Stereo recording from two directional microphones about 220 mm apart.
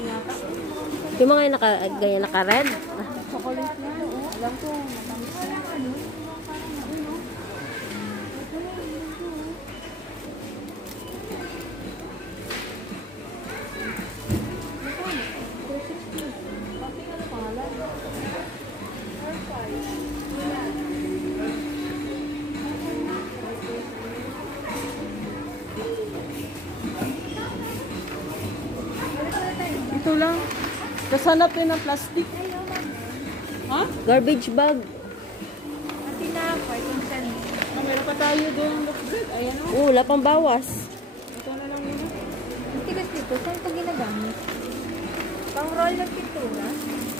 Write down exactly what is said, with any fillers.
Yung mga naka, ganyan naka-red? Chocolate na. Alam ko. Ito lang. Kasanap din ng plastic. Ha? Garbage bag. Ati na, five percent. Oh, meron pa tayo doon. Ayan o. Oo, wala pang bawas. Ito na lang muna. Ang tigas dito. Saan ito ginagamit? Pang roll ng pintura.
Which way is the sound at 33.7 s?
25° left (ahead or behind).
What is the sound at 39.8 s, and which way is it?
Speech, 25° left (ahead or behind).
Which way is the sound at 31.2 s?
15° left (ahead or behind).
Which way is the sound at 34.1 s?
45° left (ahead or behind).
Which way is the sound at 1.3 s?
25° left (ahead or behind).